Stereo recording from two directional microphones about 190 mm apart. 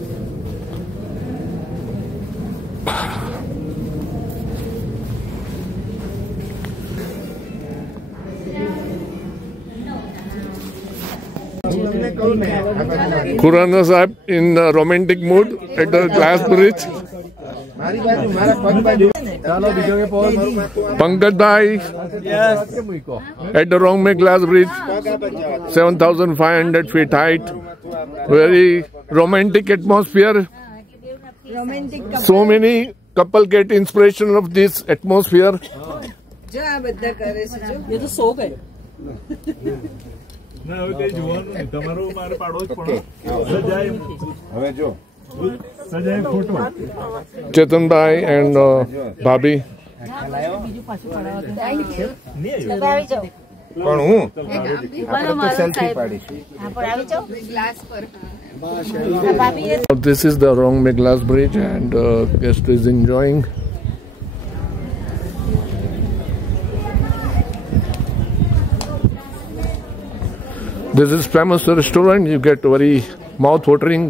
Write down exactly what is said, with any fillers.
Khurana Sahib in a romantic mood at the glass bridge. Pankaj Bhai at the Rongmei glass bridge, seven thousand five hundred feet height. Very romantic atmosphere. So many couple get inspiration of this atmosphere. Chetan Bhai and uh, Bhabhi. This is the Rongmei glass bridge and uh, guest is enjoying. This is famous restaurant. You get very mouth-watering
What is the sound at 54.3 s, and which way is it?
Speech, 60° left (ahead or behind).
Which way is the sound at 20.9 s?
Centre (ahead or behind).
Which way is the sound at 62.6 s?
20° left (ahead or behind).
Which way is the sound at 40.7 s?
60° left (ahead or behind).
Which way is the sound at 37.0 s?
45° left (ahead or behind).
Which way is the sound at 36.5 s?
50° left (ahead or behind).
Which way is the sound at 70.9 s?
5° left (ahead or behind).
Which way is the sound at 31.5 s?
40° right (ahead or behind).